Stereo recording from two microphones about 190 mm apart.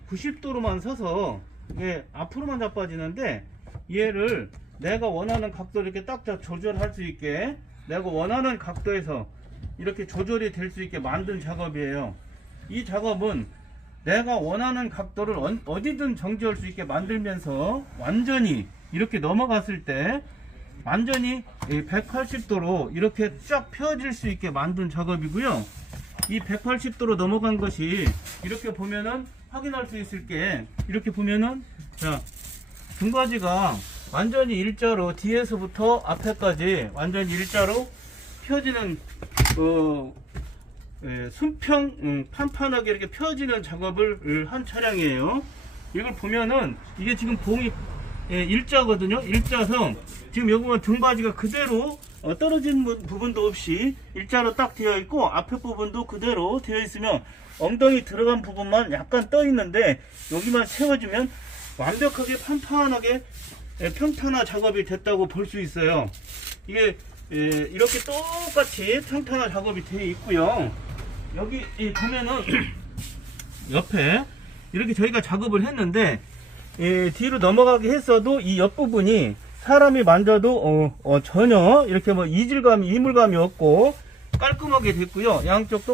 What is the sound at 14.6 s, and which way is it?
Speech, 10° right (ahead or behind).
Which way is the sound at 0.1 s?
5° right (ahead or behind).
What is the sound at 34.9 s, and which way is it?
A man's voice, 5° right (ahead or behind).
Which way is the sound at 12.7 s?
20° right (ahead or behind).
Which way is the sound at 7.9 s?
Centre (ahead or behind).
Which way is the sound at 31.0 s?
5° right (ahead or behind).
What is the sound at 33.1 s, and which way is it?
A man's voice, 5° right (ahead or behind).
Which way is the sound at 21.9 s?
10° right (ahead or behind).